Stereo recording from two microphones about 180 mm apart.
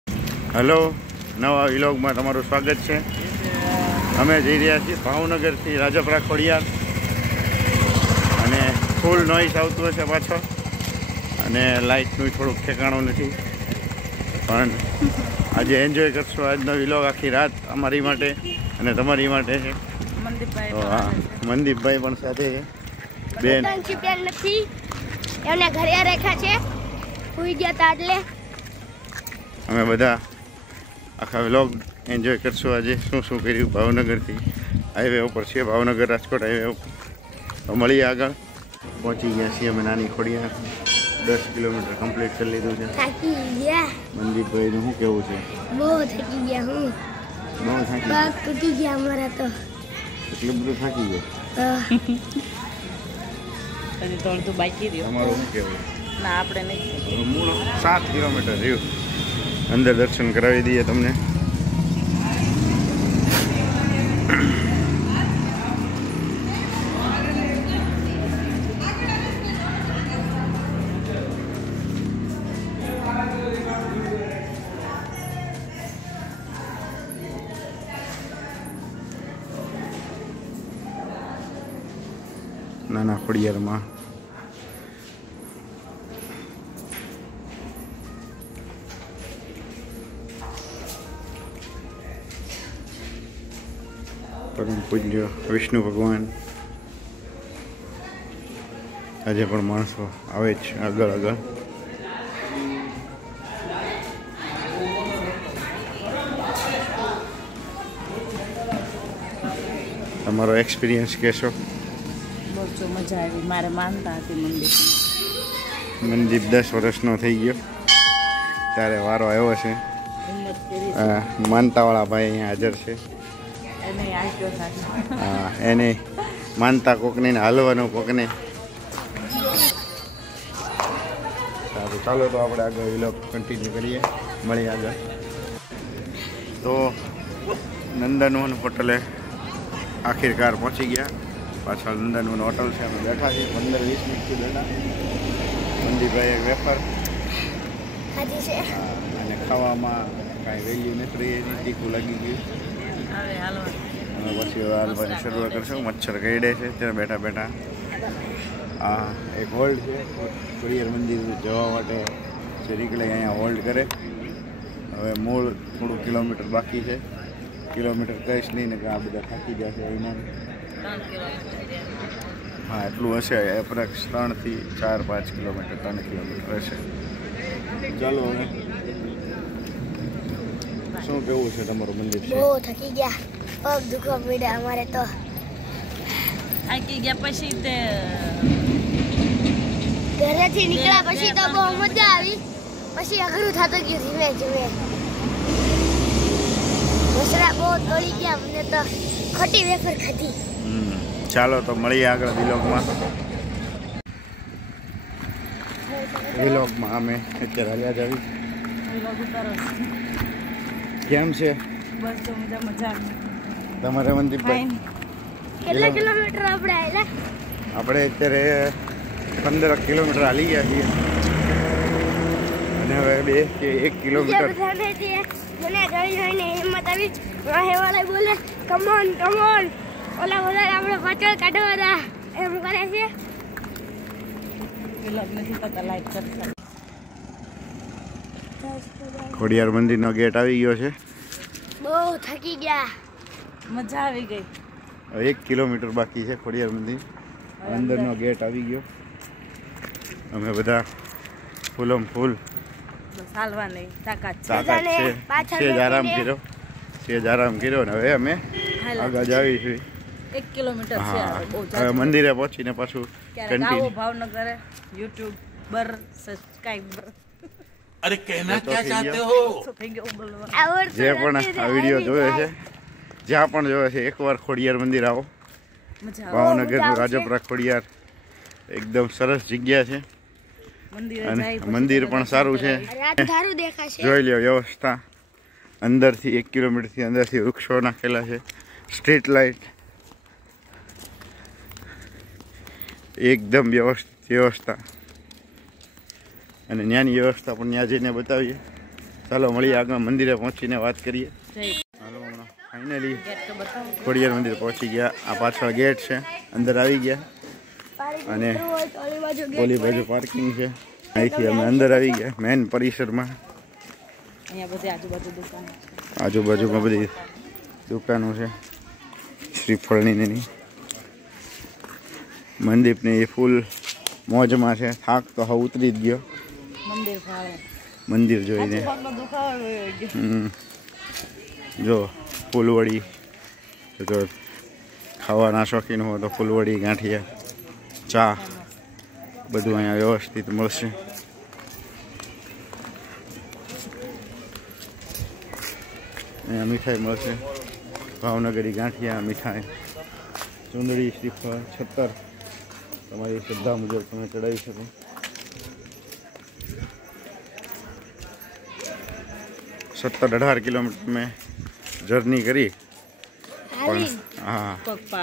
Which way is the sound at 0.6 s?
10° right (ahead or behind).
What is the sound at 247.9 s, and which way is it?
Speech, 30° right (ahead or behind).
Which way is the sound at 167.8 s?
40° left (ahead or behind).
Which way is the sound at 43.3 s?
5° right (ahead or behind).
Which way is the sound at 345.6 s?
15° left (ahead or behind).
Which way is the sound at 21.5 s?
15° right (ahead or behind).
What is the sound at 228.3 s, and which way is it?
Speech, 15° right (ahead or behind).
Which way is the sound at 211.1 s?
35° right (ahead or behind).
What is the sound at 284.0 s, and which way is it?
Speech, 10° left (ahead or behind).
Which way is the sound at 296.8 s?
10° right (ahead or behind).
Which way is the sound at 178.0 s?
30° left (ahead or behind).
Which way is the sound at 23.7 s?
Centre (ahead or behind).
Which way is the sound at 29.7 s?
Centre (ahead or behind).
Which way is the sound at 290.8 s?
15° left (ahead or behind).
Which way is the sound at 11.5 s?
10° right (ahead or behind).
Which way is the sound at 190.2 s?
40° right (ahead or behind).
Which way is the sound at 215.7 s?
10° right (ahead or behind).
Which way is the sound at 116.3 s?
Centre (ahead or behind).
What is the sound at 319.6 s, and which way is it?
Speech, 10° left (ahead or behind).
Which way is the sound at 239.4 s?
5° left (ahead or behind).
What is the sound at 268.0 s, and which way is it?
Speech, centre (ahead or behind).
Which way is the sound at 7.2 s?
55° right (ahead or behind).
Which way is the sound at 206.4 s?
25° right (ahead or behind).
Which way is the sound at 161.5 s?
30° left (ahead or behind).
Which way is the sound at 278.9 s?
5° right (ahead or behind).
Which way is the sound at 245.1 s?
15° right (ahead or behind).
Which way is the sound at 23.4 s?
15° right (ahead or behind).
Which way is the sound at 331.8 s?
5° left (ahead or behind).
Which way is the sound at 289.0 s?
15° left (ahead or behind).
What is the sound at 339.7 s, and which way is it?
Speech, 5° right (ahead or behind).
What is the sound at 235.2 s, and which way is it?
Speech, 40° left (ahead or behind).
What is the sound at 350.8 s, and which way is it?
Speech, 40° right (ahead or behind).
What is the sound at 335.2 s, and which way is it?
Speech, 5° right (ahead or behind).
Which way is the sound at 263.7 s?
10° right (ahead or behind).